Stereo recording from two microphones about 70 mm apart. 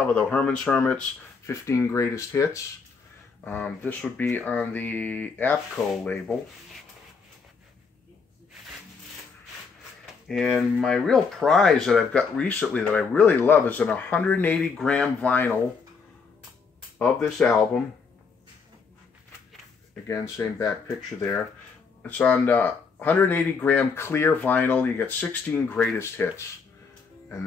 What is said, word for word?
The Herman's Hermits fifteen Greatest Hits. Um, this would be on the APCO label. And my real prize that I've got recently that I really love is an one hundred eighty gram vinyl of this album. Again, same back picture there. It's on uh, one hundred eighty gram clear vinyl. You get sixteen Greatest Hits.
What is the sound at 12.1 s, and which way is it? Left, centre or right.
Speech, centre.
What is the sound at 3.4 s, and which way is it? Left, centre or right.
Speech, left.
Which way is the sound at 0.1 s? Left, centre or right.
Centre.